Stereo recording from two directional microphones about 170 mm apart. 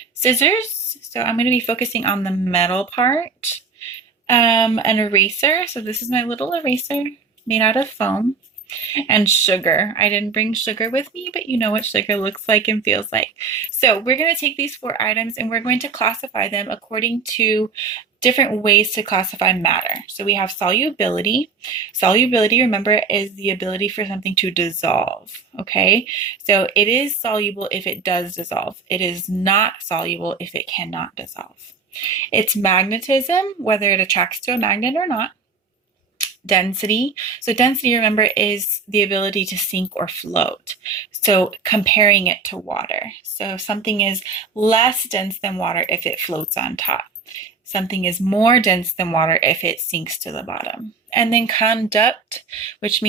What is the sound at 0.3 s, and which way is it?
Speech, 15° left (ahead or behind).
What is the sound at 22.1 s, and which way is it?
Speech, 25° left (ahead or behind).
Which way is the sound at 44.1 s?
20° left (ahead or behind).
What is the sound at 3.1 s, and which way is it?
Speech, 15° left (ahead or behind).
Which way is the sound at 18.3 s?
20° left (ahead or behind).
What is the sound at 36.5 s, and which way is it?
Speech, 20° left (ahead or behind).